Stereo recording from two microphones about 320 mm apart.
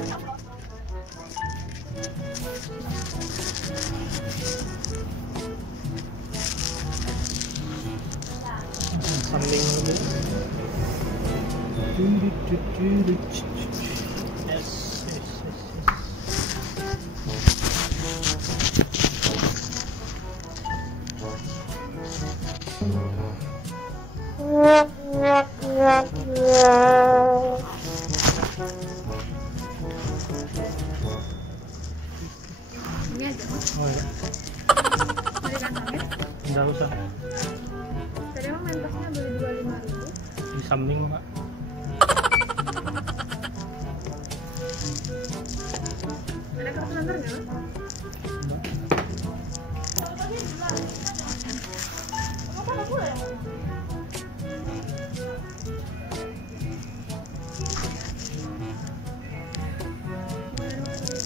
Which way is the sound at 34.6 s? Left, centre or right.
Centre.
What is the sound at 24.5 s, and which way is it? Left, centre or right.
Brass instrument, centre.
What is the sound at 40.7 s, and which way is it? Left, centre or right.
Music, right.